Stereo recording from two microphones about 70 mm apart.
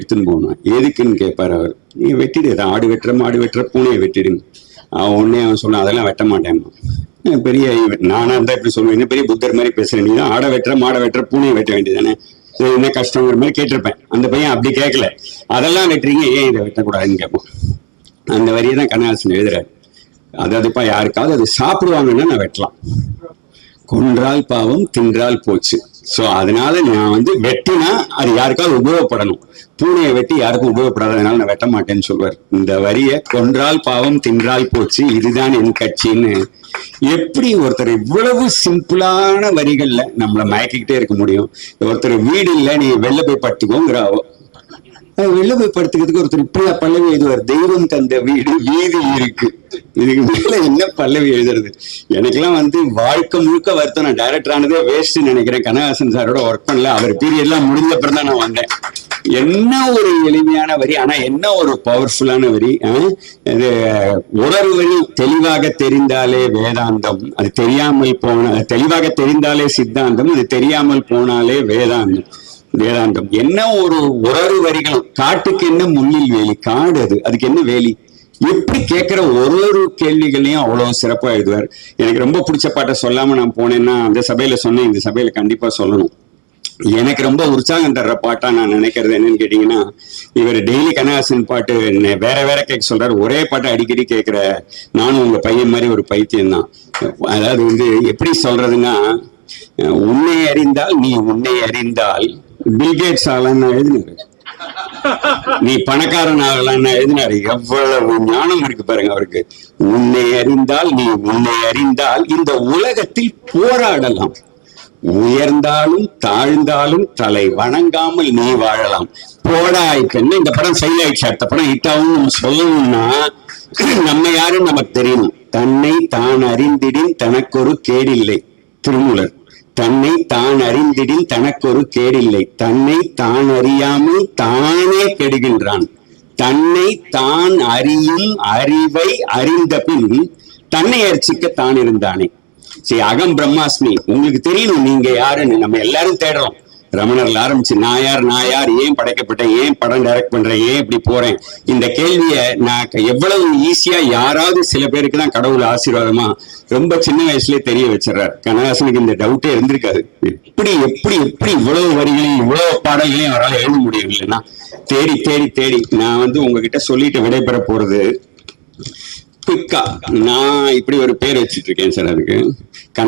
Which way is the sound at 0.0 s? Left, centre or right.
Right.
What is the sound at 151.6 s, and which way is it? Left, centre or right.
A man's voice, right.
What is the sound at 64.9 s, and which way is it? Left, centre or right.
A man's voice, right.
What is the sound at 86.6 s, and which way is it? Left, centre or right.
Speech, right.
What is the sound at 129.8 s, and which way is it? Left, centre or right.
A man's voice, right.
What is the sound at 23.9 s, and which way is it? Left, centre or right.
A man's voice, right.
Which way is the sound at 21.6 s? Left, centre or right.
Right.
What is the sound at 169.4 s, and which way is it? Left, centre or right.
A man's voice, right.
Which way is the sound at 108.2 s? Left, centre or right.
Right.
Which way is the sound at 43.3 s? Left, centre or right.
Right.